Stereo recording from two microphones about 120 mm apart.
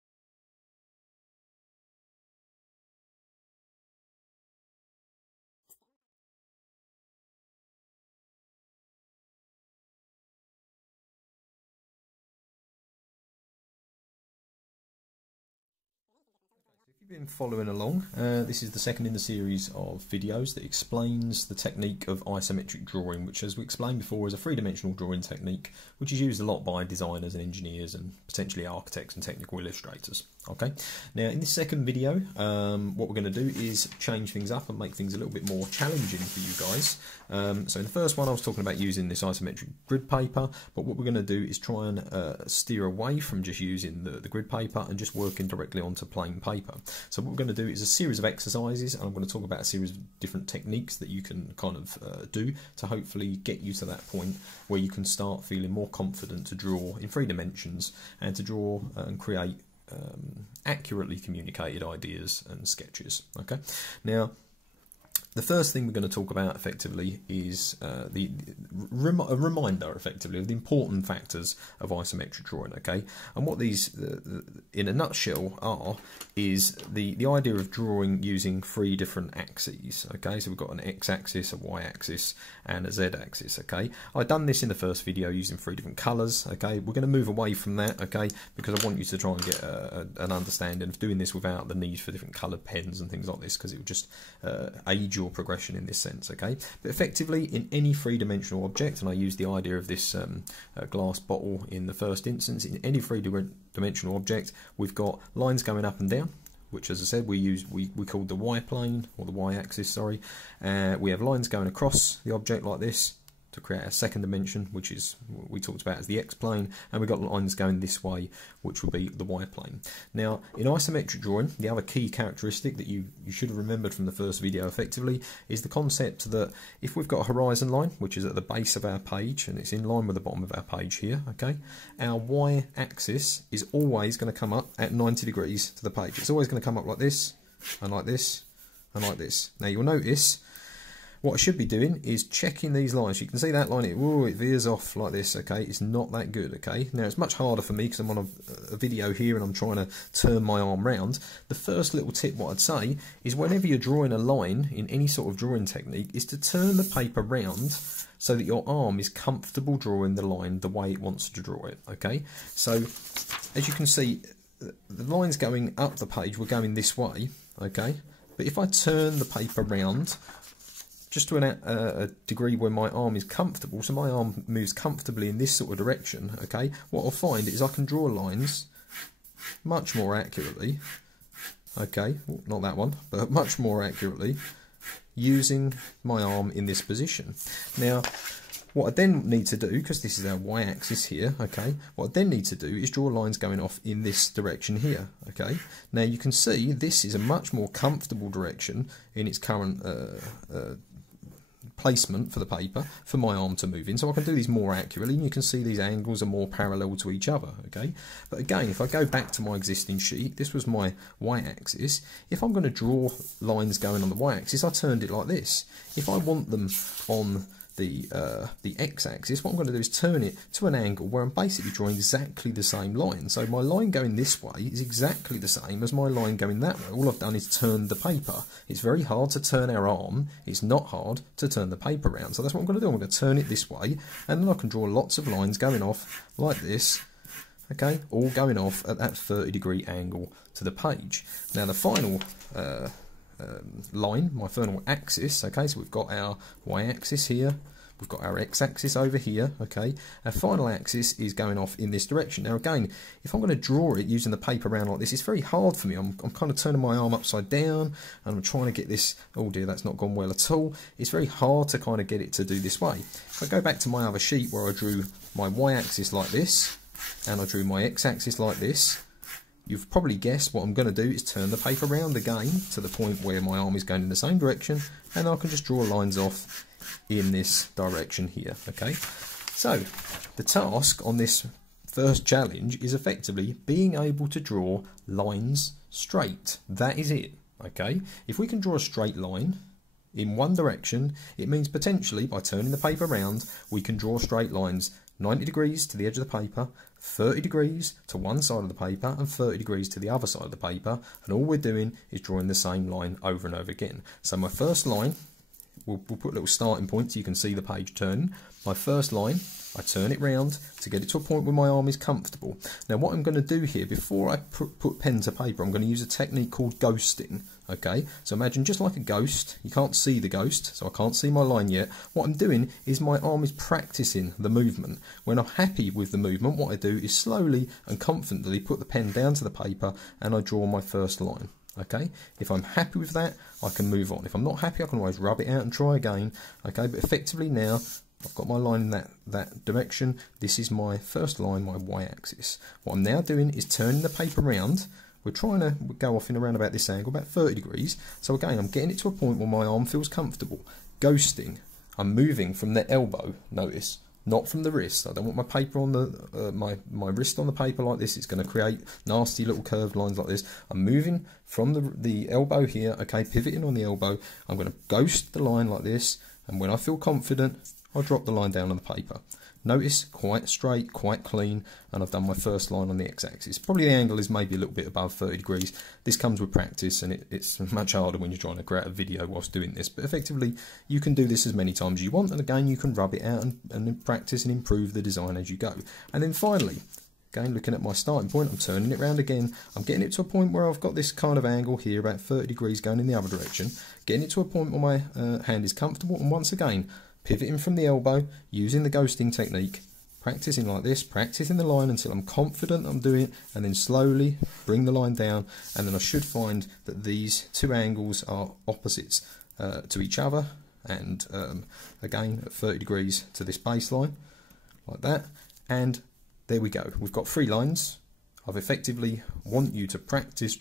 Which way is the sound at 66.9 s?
30° left (ahead or behind).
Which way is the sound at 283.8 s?
15° left (ahead or behind).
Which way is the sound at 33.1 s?
25° left (ahead or behind).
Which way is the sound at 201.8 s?
35° left (ahead or behind).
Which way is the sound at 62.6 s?
30° left (ahead or behind).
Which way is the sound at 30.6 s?
35° left (ahead or behind).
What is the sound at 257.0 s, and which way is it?
Speech, 40° left (ahead or behind).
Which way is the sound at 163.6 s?
15° left (ahead or behind).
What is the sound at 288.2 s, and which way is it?
Speech, 35° left (ahead or behind).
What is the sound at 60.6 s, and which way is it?
Speech, 20° left (ahead or behind).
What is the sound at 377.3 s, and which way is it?
Speech, 20° left (ahead or behind).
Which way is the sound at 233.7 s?
30° left (ahead or behind).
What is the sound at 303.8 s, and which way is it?
Speech, 25° left (ahead or behind).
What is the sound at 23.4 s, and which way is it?
Speech, 35° left (ahead or behind).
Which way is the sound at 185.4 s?
40° left (ahead or behind).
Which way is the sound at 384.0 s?
40° left (ahead or behind).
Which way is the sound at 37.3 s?
20° left (ahead or behind).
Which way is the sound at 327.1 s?
35° left (ahead or behind).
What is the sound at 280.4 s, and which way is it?
Speech, 15° left (ahead or behind).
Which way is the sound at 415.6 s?
25° left (ahead or behind).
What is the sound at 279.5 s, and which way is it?
Sizzle, 15° left (ahead or behind).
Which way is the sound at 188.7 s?
20° left (ahead or behind).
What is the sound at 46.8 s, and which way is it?
Speech, 30° left (ahead or behind).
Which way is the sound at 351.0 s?
45° left (ahead or behind).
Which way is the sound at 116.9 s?
20° left (ahead or behind).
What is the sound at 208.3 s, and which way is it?
Speech, 25° left (ahead or behind).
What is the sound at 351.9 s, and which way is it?
Speech, 25° left (ahead or behind).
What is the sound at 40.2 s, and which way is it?
Speech, 30° left (ahead or behind).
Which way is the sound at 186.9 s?
35° left (ahead or behind).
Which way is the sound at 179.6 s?
35° left (ahead or behind).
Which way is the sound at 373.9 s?
35° left (ahead or behind).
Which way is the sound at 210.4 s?
30° left (ahead or behind).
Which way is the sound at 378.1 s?
45° left (ahead or behind).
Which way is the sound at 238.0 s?
40° left (ahead or behind).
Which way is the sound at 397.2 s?
30° left (ahead or behind).